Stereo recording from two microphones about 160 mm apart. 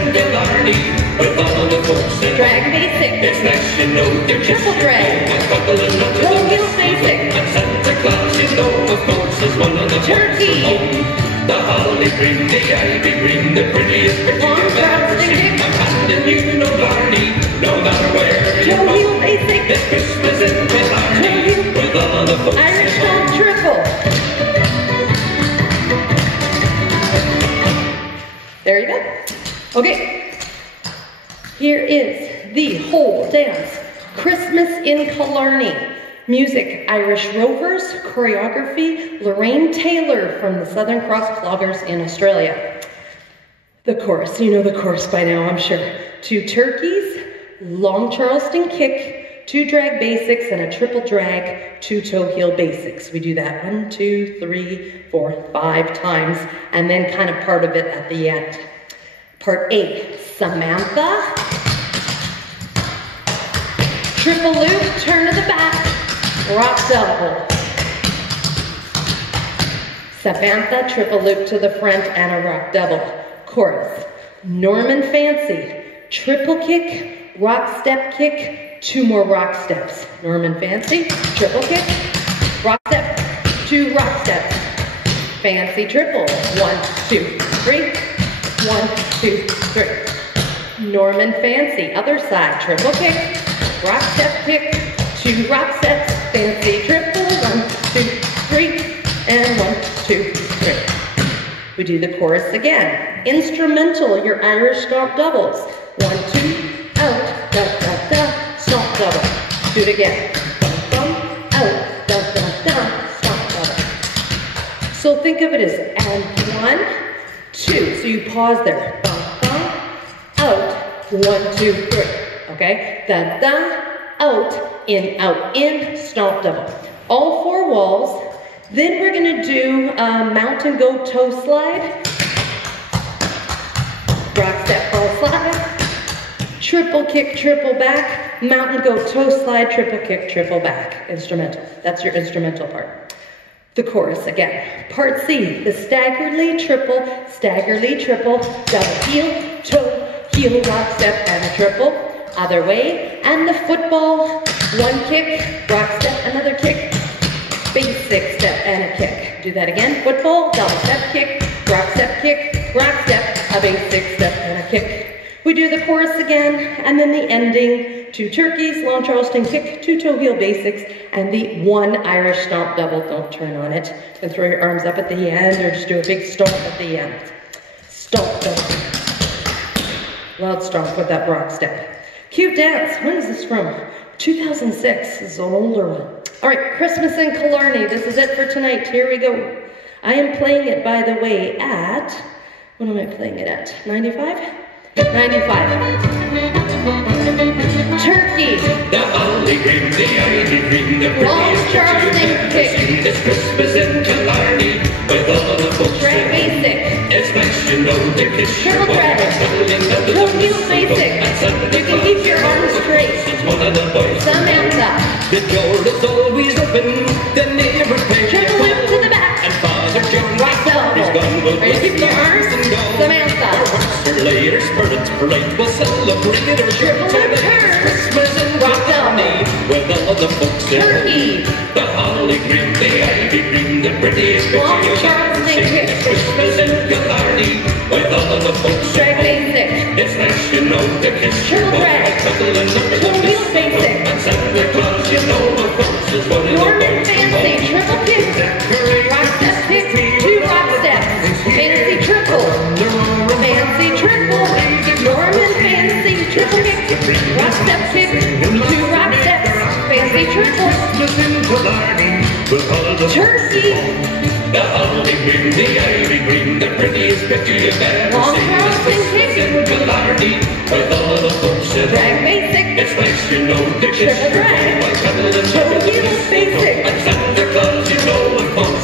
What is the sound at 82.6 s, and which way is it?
Speech, 35° right (ahead or behind).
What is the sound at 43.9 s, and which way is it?
A woman's voice, 35° right (ahead or behind).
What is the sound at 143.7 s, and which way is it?
A woman's voice, 35° right (ahead or behind).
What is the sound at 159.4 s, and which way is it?
A woman's voice, 35° right (ahead or behind).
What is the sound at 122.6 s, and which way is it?
Speech, 35° right (ahead or behind).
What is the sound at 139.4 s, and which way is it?
A woman's voice, 35° right (ahead or behind).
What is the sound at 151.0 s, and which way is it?
A woman's voice, 35° right (ahead or behind).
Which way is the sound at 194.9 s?
35° right (ahead or behind).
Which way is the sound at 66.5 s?
35° right (ahead or behind).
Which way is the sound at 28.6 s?
35° right (ahead or behind).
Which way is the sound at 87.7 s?
30° right (ahead or behind).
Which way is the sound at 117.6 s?
35° right (ahead or behind).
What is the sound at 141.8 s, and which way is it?
A woman's voice, 35° right (ahead or behind).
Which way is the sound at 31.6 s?
35° right (ahead or behind).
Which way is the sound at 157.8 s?
35° right (ahead or behind).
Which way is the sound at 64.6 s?
35° right (ahead or behind).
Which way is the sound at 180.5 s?
35° right (ahead or behind).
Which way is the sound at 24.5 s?
35° right (ahead or behind).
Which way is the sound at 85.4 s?
35° right (ahead or behind).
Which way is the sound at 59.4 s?
35° right (ahead or behind).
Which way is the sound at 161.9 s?
35° right (ahead or behind).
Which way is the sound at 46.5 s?
35° right (ahead or behind).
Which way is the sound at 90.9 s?
35° right (ahead or behind).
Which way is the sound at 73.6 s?
35° right (ahead or behind).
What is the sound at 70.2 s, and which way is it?
Speech, 35° right (ahead or behind).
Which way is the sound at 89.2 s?
35° right (ahead or behind).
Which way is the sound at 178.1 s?
35° right (ahead or behind).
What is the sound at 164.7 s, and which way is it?
A woman's voice, 35° right (ahead or behind).